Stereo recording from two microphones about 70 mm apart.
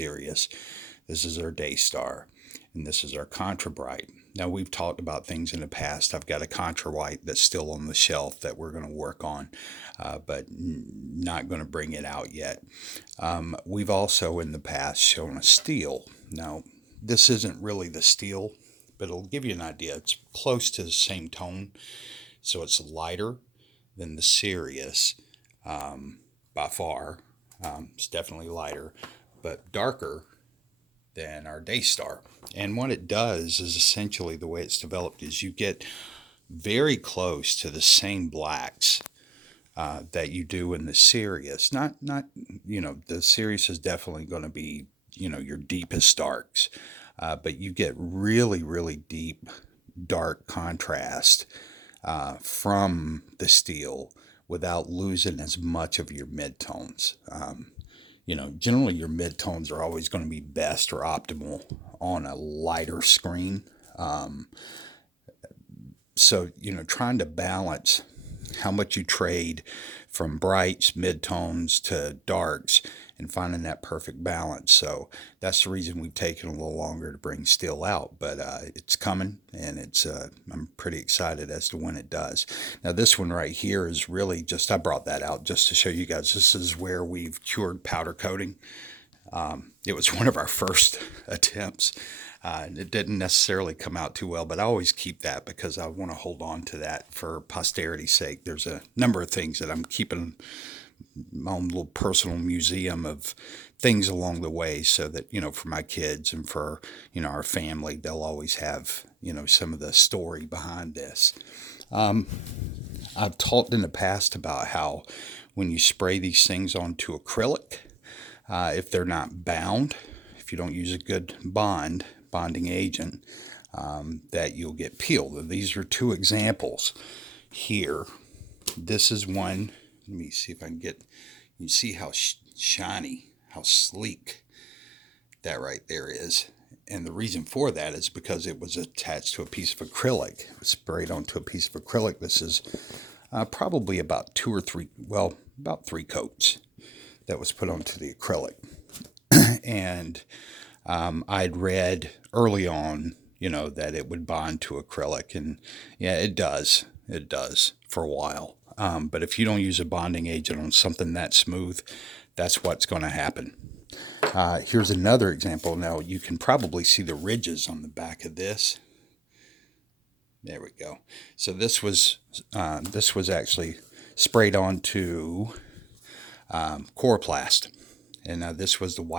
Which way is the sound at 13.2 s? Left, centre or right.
Left.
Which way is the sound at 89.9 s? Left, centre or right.
Centre.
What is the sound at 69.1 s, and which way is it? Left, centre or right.
Speech, left.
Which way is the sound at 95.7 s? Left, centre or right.
Left.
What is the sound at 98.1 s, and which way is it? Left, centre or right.
Speech, left.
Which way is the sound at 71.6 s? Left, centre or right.
Left.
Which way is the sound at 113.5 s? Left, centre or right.
Left.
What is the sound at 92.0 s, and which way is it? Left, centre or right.
Speech, left.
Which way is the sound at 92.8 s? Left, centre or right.
Centre.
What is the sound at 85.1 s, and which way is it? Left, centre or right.
Speech, left.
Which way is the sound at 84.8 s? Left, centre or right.
Left.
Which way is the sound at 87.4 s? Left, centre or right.
Centre.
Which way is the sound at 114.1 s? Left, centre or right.
Left.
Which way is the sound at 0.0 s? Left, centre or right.
Left.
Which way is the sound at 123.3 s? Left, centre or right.
Left.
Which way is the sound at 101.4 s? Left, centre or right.
Left.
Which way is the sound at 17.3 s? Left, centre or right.
Left.